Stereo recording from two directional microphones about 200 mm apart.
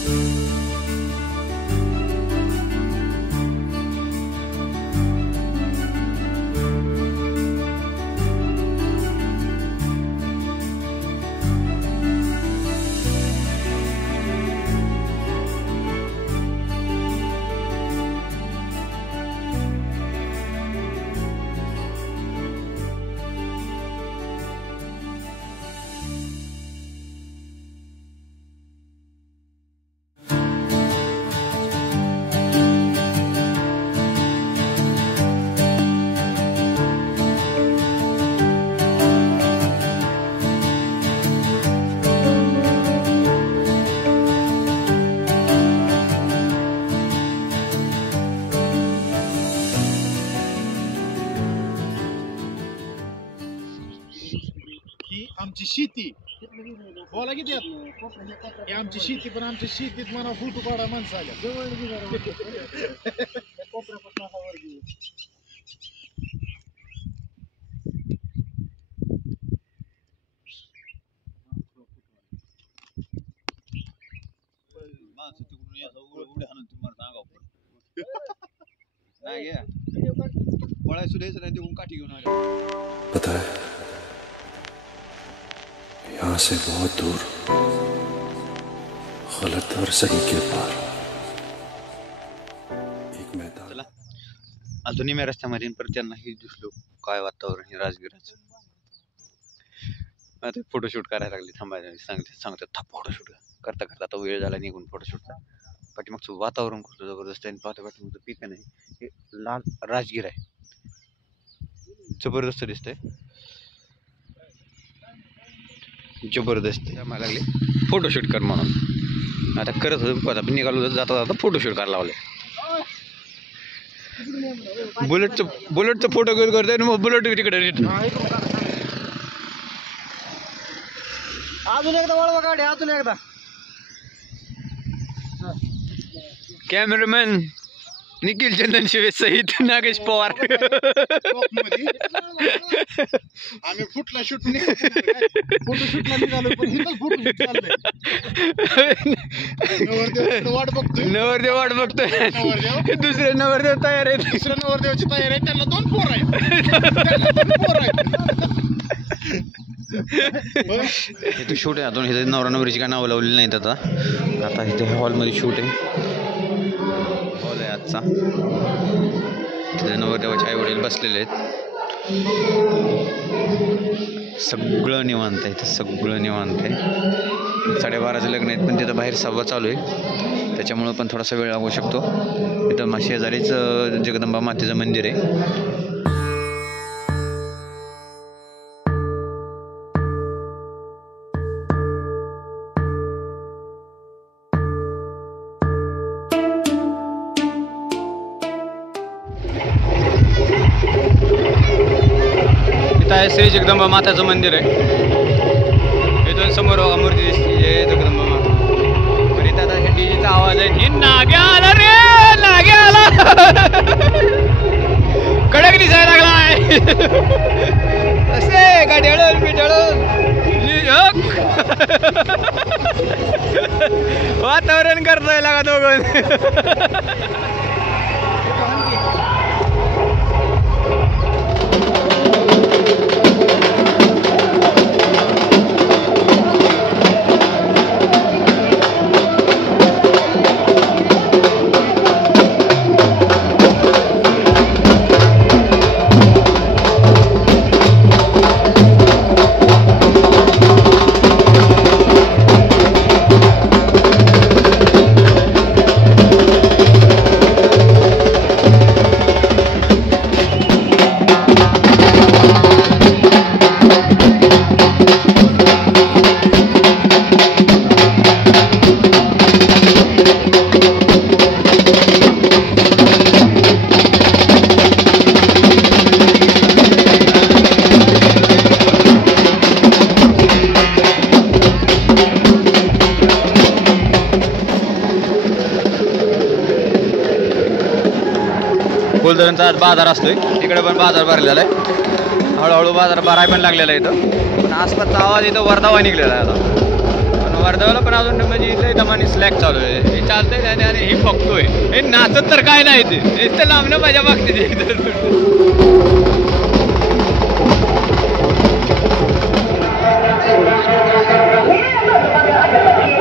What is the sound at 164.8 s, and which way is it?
A man's voice, 20° left (ahead or behind).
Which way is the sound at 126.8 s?
15° left (ahead or behind).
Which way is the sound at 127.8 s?
30° right (ahead or behind).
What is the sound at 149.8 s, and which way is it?
Speech, 55° left (ahead or behind).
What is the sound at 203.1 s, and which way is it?
Speech, 5° left (ahead or behind).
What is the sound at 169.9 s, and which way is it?
Speech, 5° left (ahead or behind).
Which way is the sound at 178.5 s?
10° left (ahead or behind).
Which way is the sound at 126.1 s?
25° left (ahead or behind).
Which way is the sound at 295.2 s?
10° left (ahead or behind).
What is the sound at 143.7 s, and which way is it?
Speech, 40° left (ahead or behind).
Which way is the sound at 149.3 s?
10° right (ahead or behind).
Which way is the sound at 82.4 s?
Centre (ahead or behind).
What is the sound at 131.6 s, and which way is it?
A man's voice, 35° right (ahead or behind).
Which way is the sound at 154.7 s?
35° left (ahead or behind).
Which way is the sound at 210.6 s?
Centre (ahead or behind).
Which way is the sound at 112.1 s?
10° left (ahead or behind).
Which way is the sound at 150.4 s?
40° left (ahead or behind).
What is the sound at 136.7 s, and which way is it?
A man's voice, centre (ahead or behind).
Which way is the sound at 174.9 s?
25° right (ahead or behind).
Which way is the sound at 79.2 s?
55° left (ahead or behind).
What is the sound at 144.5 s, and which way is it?
Speech, 20° left (ahead or behind).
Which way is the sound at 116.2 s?
Centre (ahead or behind).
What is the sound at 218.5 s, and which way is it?
Speech, centre (ahead or behind).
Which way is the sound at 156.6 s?
5° left (ahead or behind).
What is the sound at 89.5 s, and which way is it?
Speech, centre (ahead or behind).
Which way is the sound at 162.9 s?
15° right (ahead or behind).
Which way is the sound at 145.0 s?
5° left (ahead or behind).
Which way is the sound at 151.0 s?
Centre (ahead or behind).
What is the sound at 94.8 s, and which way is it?
Speech, 5° left (ahead or behind).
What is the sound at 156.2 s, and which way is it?
A man's voice, 5° left (ahead or behind).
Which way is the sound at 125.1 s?
Centre (ahead or behind).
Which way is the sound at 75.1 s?
55° left (ahead or behind).